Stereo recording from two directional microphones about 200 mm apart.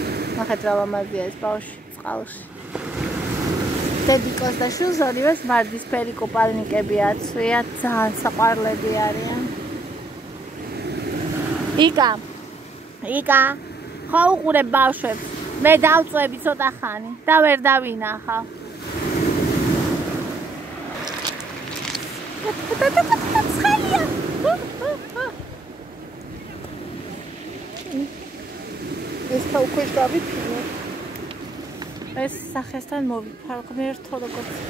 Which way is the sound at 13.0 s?
10° right (ahead or behind).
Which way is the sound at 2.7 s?
5° right (ahead or behind).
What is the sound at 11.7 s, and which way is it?
Speech, 20° right (ahead or behind).